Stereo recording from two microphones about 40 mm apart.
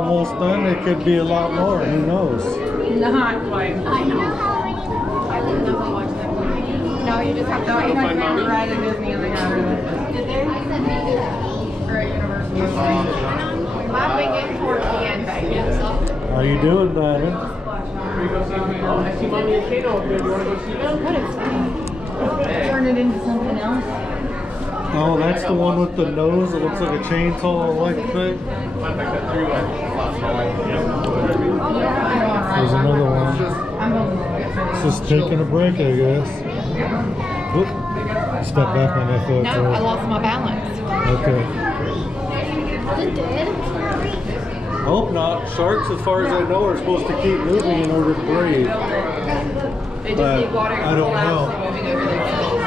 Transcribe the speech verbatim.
Almost done. It could be a lot more. Who knows? Not quite. I know. I would never watch that movie. No, you just have to. You have to ride at Disney and they got rid of it. Did they? Or at Universal. I'm getting towards the end, I guess. How you doing, Diana? Oh, I see Mommy and Kato up there. You want to go see them? What is that? Turn it into something else. Oh, that's the one with the nose. It looks like a chainsaw like thing. There's another one. It's just taking a break, I guess. Oop. Step back on my foot. No, I lost my balance. Okay. It did? I hope not. Sharks, as far as I know, are supposed to keep moving in order to breathe. They just need water. I don't know.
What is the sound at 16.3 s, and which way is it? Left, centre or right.
Speech, right.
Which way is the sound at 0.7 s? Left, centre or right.
Centre.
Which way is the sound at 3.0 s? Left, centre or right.
Centre.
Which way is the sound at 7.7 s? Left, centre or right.
Centre.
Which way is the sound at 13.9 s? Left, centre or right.
Right.